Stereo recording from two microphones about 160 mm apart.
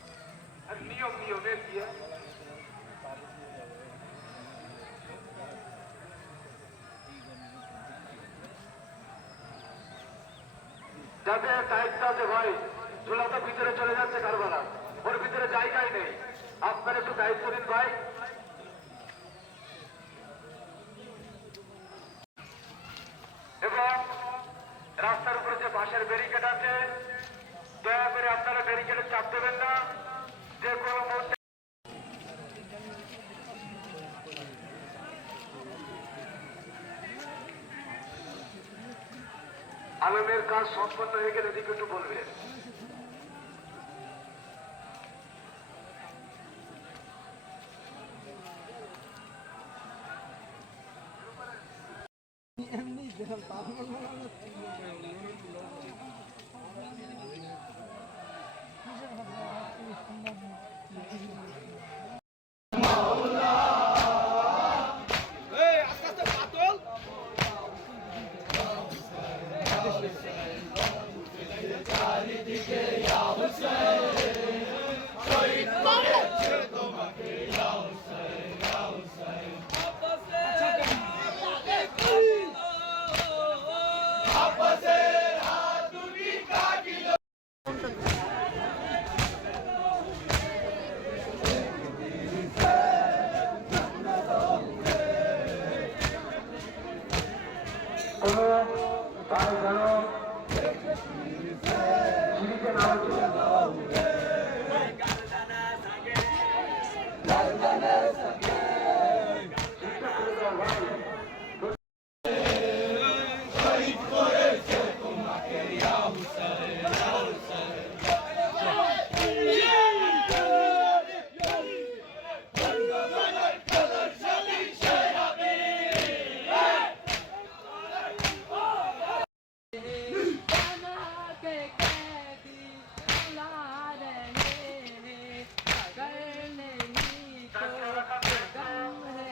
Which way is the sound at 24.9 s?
25° right (ahead or behind).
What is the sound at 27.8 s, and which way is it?
A man's voice, 30° right (ahead or behind).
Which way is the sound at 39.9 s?
25° right (ahead or behind).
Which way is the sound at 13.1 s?
20° right (ahead or behind).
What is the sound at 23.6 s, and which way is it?
Music, 25° right (ahead or behind).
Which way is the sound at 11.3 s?
25° right (ahead or behind).